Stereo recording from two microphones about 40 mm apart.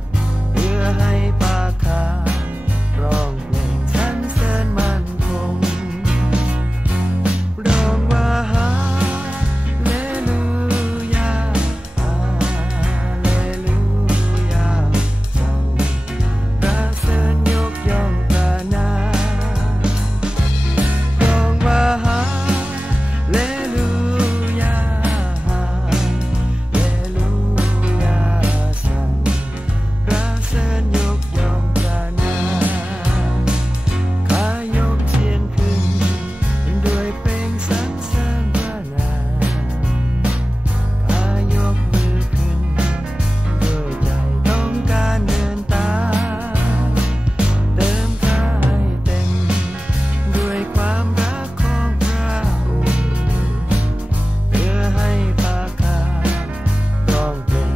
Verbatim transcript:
เพื่อให้ปากคาร้องเพลงสรรเสริญมั่นคงร้องว่าฮาเลลูยาฮาเลลูยาสรรเสริญยกย่องพระนามร้องว่าฮาเลลูยาฮาเลลูยาสรรเสริญยกย่องพระนามข้ายกเสียงขึ้นด้วยเพลงสรรเสริญพระนามข้ายกมือขึ้นด้วยใจต้องการเดินตามเติมข้าให้เต็มด้วยความรักของพระองค์เพื่อให้ปากคาร้องเพลง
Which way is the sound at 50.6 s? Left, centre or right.
Right.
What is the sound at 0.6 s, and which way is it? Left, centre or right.
Music, right.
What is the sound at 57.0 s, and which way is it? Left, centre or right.
Music, right.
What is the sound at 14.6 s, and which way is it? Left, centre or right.
Music, right.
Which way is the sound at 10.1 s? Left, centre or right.
Right.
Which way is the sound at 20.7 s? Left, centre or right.
Right.